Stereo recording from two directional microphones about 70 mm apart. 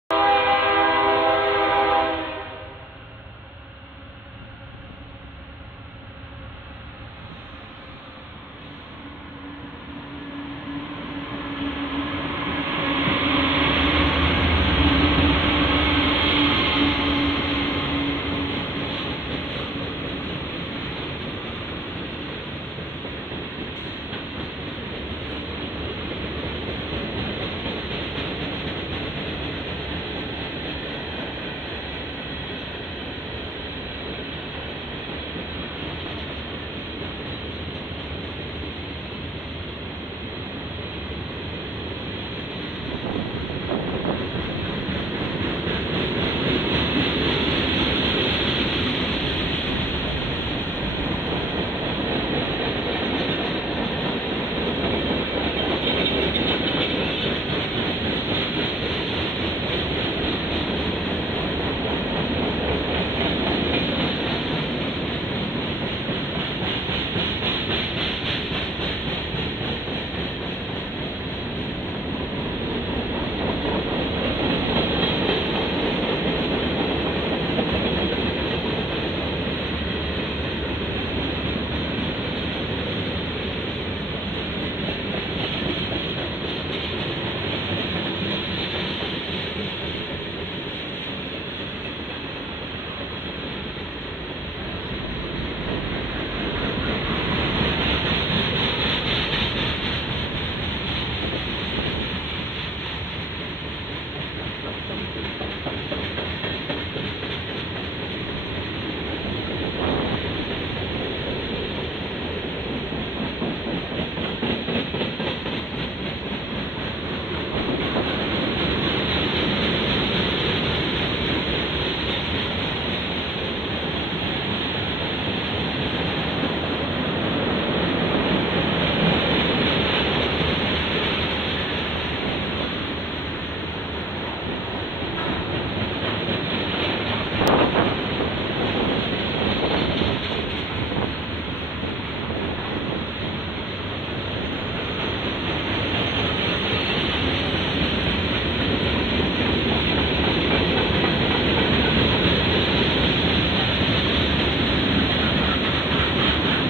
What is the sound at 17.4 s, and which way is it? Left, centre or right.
Train, left.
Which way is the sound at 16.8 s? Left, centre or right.
Centre.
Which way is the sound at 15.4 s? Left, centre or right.
Right.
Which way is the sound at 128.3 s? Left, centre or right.
Right.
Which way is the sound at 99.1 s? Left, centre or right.
Centre.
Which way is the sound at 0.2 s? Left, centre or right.
Right.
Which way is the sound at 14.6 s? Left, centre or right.
Right.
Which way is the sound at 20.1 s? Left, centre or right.
Left.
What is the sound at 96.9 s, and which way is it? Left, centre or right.
Vehicle, right.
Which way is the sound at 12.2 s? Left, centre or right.
Right.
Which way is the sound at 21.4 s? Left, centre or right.
Left.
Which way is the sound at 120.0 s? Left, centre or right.
Right.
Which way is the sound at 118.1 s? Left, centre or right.
Right.